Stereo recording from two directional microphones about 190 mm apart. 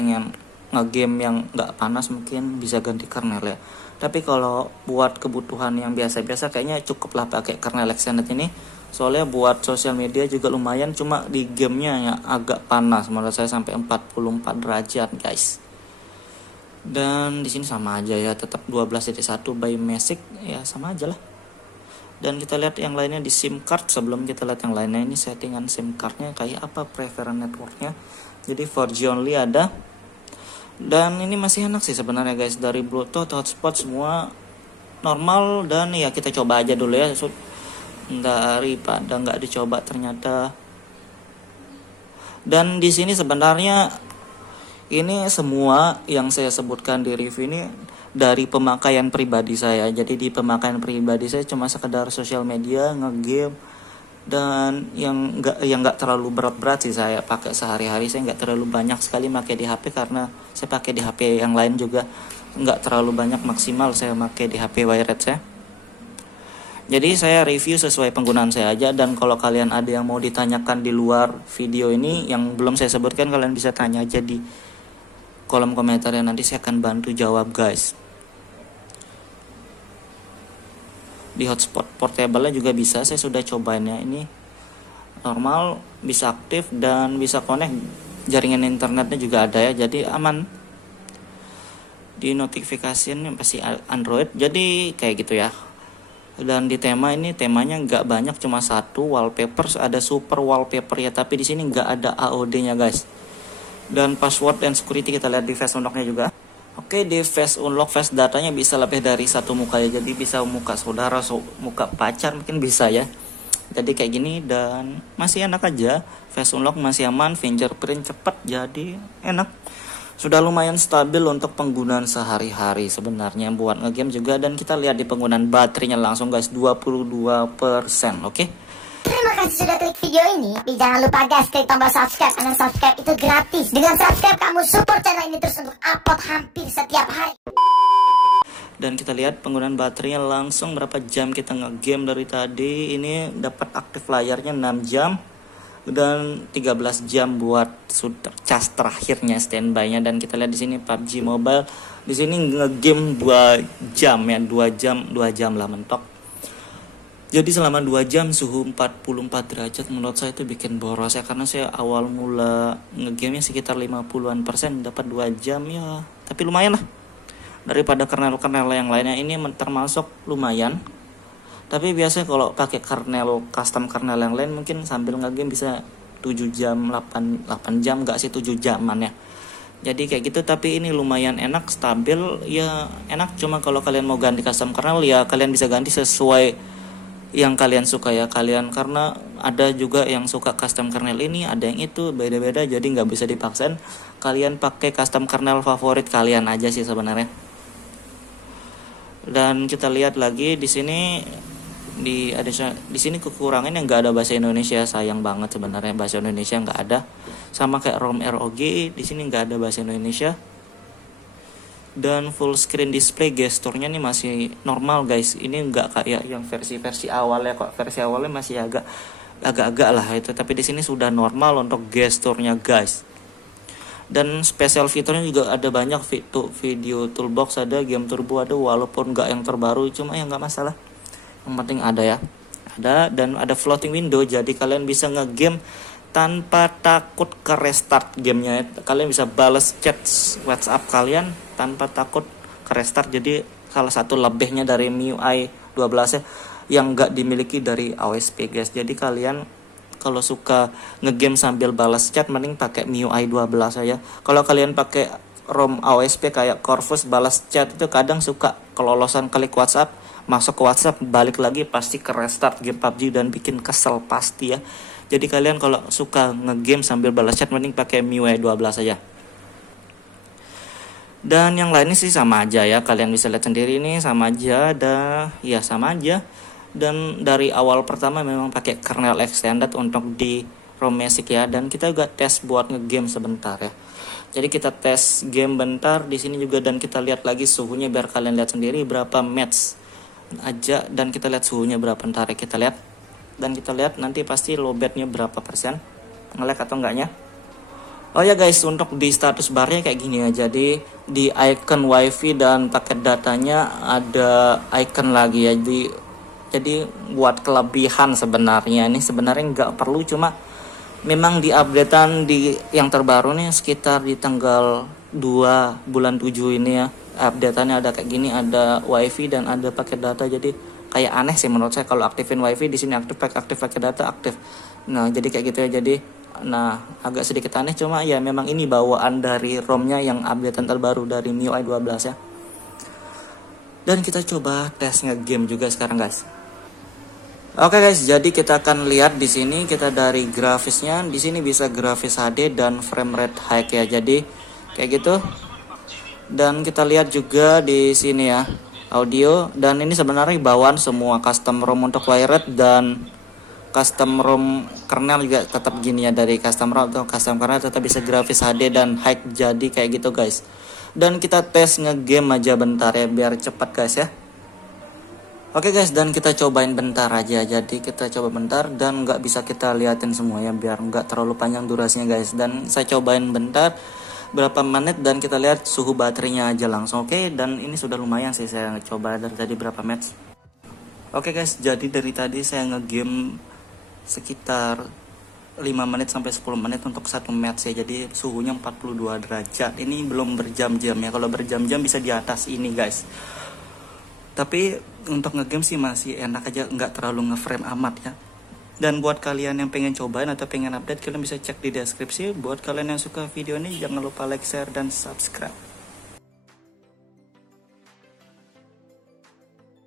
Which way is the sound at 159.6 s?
30° left (ahead or behind).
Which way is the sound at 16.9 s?
25° left (ahead or behind).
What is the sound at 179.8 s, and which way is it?
Speech, 35° left (ahead or behind).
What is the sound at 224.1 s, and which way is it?
Speech, 40° left (ahead or behind).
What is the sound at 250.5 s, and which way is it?
Speech, 30° left (ahead or behind).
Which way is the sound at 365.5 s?
15° left (ahead or behind).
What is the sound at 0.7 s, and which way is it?
A man's voice, 25° left (ahead or behind).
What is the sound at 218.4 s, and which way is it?
Speech, 5° left (ahead or behind).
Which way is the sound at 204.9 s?
25° left (ahead or behind).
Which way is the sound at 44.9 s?
25° left (ahead or behind).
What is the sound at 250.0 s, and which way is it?
Speech, 25° left (ahead or behind).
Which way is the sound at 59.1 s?
25° left (ahead or behind).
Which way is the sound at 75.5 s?
25° left (ahead or behind).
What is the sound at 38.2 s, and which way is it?
Speech, 30° left (ahead or behind).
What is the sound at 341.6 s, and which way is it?
Speech, 15° left (ahead or behind).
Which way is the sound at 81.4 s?
30° left (ahead or behind).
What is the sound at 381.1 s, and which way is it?
A man's voice, 10° left (ahead or behind).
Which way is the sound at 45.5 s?
20° left (ahead or behind).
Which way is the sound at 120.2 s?
30° left (ahead or behind).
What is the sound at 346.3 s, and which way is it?
Speech, 20° left (ahead or behind).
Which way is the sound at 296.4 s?
15° left (ahead or behind).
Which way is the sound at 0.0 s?
20° left (ahead or behind).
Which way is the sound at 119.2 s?
15° left (ahead or behind).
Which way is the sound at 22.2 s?
25° left (ahead or behind).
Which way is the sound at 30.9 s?
25° left (ahead or behind).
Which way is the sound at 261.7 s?
Centre (ahead or behind).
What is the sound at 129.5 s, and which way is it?
Music, centre (ahead or behind).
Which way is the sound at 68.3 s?
30° left (ahead or behind).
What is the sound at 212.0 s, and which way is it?
Speech, 35° left (ahead or behind).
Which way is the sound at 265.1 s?
35° left (ahead or behind).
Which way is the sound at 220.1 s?
40° left (ahead or behind).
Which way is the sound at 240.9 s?
35° left (ahead or behind).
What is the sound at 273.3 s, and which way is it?
A man's voice, 35° left (ahead or behind).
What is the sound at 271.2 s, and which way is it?
A man's voice, 40° left (ahead or behind).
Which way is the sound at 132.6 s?
Centre (ahead or behind).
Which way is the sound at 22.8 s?
30° left (ahead or behind).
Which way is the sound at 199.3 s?
35° left (ahead or behind).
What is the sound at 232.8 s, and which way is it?
A man's voice, 40° left (ahead or behind).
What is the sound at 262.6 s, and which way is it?
Speech, 10° left (ahead or behind).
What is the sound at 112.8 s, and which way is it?
Speech, 25° left (ahead or behind).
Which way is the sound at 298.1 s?
15° left (ahead or behind).